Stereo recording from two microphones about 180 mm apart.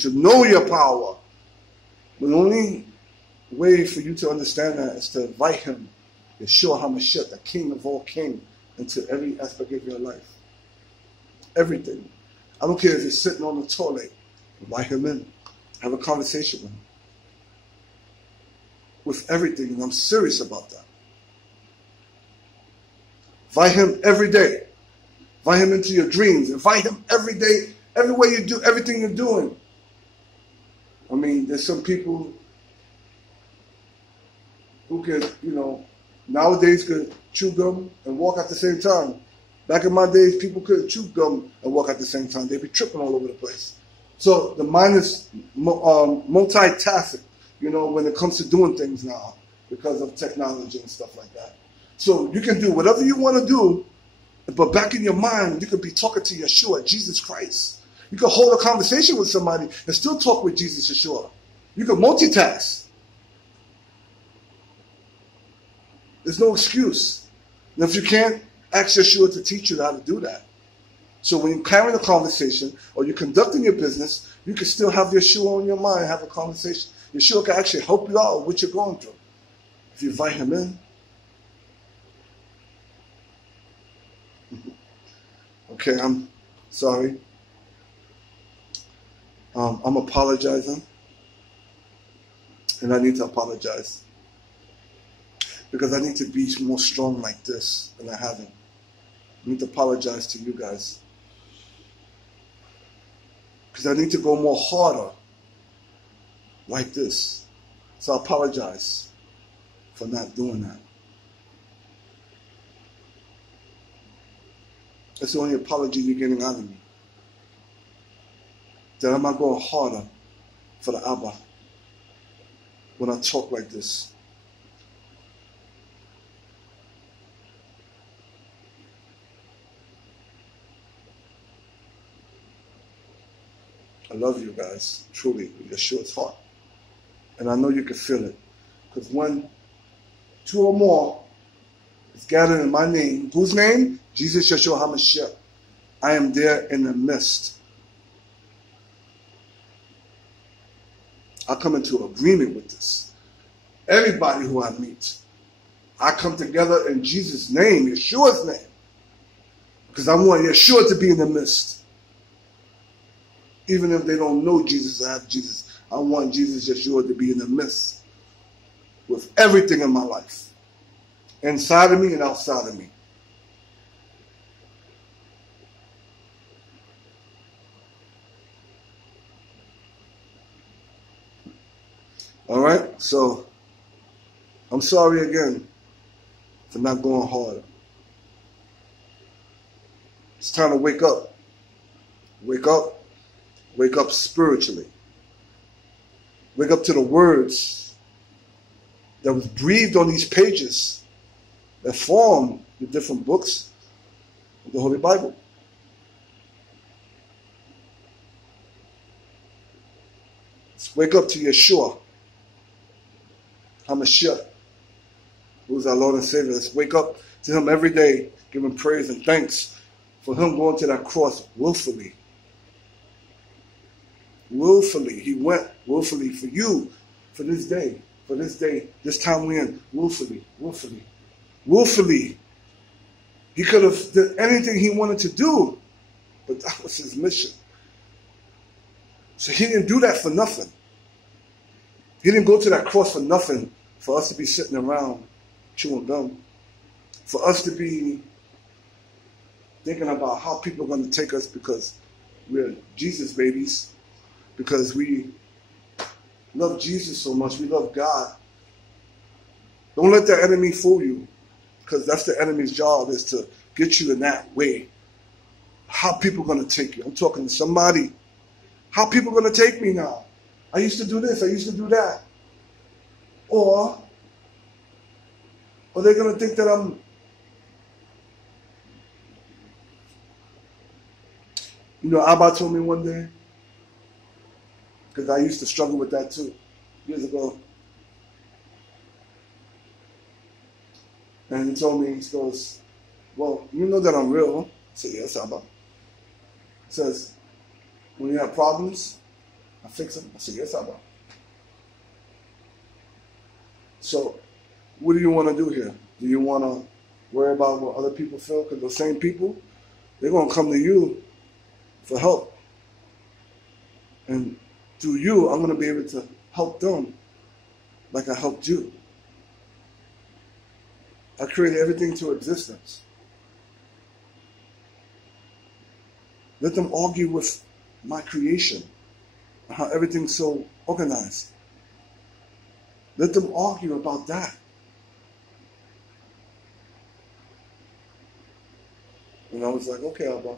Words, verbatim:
to know your power. But the only way for you to understand that is to invite him, Yeshua HaMashiach, the King of all kings, into every aspect of your life. Everything. I don't care if you're sitting on the toilet. Invite him in. Have a conversation with him. With everything. And I'm serious about that. Invite him every day. Invite him into your dreams. Invite him every day. Everywhere you do, everything you're doing. I mean, there's some people who can, you know, nowadays could chew gum and walk at the same time. Back in my days, people couldn't chew gum and walk at the same time. They'd be tripping all over the place. So the mind is um, multitasking, you know, when it comes to doing things now because of technology and stuff like that. So you can do whatever you want to do, but back in your mind, you could be talking to Yeshua, Jesus Christ. You could hold a conversation with somebody and still talk with Jesus Yeshua. You could multitask. There's no excuse. And if you can't, ask Yeshua to teach you how to do that. So when you're carrying a conversation or you're conducting your business, you can still have Yeshua on your mind and have a conversation. Yeshua can actually help you out with what you're going through. If you invite him in. Okay, I'm sorry. Um, I'm apologizing. And I need to apologize. Because I need to be more strong like this than I haven't. I need to apologize to you guys. Because I need to go more harder like this. So I apologize for not doing that. That's the only apology you're getting out of me. That I'm not going harder for the Abba when I talk like this. I love you guys, truly, with Yeshua's heart. And I know you can feel it. Because when two or more is gathered in my name, whose name? Jesus Yeshua HaMashiach. I am there in the midst. I come into agreement with this. Everybody who I meet, I come together in Jesus' name, Yeshua's name. Because I want Yeshua to be in the midst. Even if they don't know Jesus or have Jesus, I want Jesus Yeshua to be in the midst with everything in my life. Inside of me and outside of me. All right, so I'm sorry again for not going harder. It's time to wake up. Wake up. Wake up spiritually. Wake up to the words that was breathed on these pages that form the different books of the Holy Bible. Let's wake up to Yeshua HaMashiach, who is our Lord and Savior. Let's wake up to him every day, give him praise and thanks for him going to that cross willfully. Willfully. He went willfully for you, for this day, for this day, this time we're in. Willfully, willfully, willfully. He could have done anything he wanted to do, but that was his mission. So he didn't do that for nothing. He didn't go to that cross for nothing, for us to be sitting around chewing gum, for us to be thinking about how people are going to take us because we're Jesus babies, because we love Jesus so much, we love God. Don't let the enemy fool you, because that's the enemy's job, is to get you in that way. How people are going to take you. I'm talking to somebody. How people are going to take me now. I used to do this, I used to do that. Or, or they're going to think that I'm, you know, Abba told me one day, because I used to struggle with that too, years ago. And he told me, he goes, well, you know that I'm real. I said, yes, Abba. He says, when you have problems, I fix them. I said, yes, Abba. So, what do you want to do here? Do you want to worry about what other people feel? Because those same people, they're going to come to you for help. And through you, I'm going to be able to help them like I helped you. I created everything to existence. Let them argue with my creation, how everything's so organized. Let them argue about that. And I was like, okay, Abba.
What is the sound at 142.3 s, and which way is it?
Speech, 15° right (ahead or behind).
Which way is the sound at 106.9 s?
30° right (ahead or behind).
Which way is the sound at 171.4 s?
5° right (ahead or behind).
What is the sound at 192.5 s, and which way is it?
Speech, 10° right (ahead or behind).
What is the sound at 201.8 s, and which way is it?
Speech, 10° right (ahead or behind).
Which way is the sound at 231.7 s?
15° right (ahead or behind).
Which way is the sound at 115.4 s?
10° right (ahead or behind).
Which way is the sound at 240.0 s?
Centre (ahead or behind).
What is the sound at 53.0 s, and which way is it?
A man's voice, 5° right (ahead or behind).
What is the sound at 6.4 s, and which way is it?
Speech, 15° right (ahead or behind).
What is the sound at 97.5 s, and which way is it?
Speech, 25° right (ahead or behind).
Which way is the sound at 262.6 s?
20° right (ahead or behind).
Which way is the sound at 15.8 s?
10° right (ahead or behind).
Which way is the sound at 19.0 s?
10° right (ahead or behind).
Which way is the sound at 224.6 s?
10° right (ahead or behind).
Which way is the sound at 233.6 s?
10° right (ahead or behind).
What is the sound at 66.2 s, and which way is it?
Speech, 10° right (ahead or behind).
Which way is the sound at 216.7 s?
Centre (ahead or behind).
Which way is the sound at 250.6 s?
10° right (ahead or behind).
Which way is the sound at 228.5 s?
10° right (ahead or behind).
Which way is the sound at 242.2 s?
10° right (ahead or behind).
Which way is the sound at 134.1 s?
10° right (ahead or behind).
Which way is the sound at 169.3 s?
Centre (ahead or behind).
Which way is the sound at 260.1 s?
10° right (ahead or behind).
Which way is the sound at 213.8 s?
15° right (ahead or behind).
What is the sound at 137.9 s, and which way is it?
Speech, 15° right (ahead or behind).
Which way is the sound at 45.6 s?
5° right (ahead or behind).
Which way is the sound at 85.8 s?
10° right (ahead or behind).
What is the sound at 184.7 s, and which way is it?
Speech, 15° right (ahead or behind).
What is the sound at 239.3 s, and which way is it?
A man's voice, 15° right (ahead or behind).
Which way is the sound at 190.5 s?
10° right (ahead or behind).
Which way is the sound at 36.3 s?
10° right (ahead or behind).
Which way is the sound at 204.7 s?
15° right (ahead or behind).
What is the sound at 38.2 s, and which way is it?
Speech, 15° right (ahead or behind).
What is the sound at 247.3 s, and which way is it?
A man's voice, 10° right (ahead or behind).